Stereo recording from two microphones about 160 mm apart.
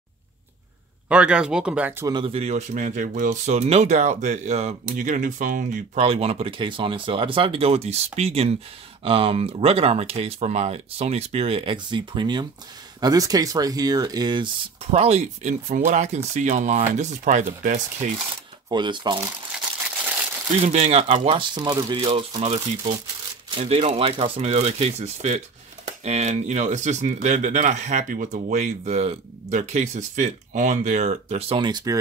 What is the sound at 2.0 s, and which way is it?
Speech, 30° right (ahead or behind).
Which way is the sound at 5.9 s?
40° right (ahead or behind).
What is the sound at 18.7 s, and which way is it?
Speech, 30° right (ahead or behind).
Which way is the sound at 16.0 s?
45° right (ahead or behind).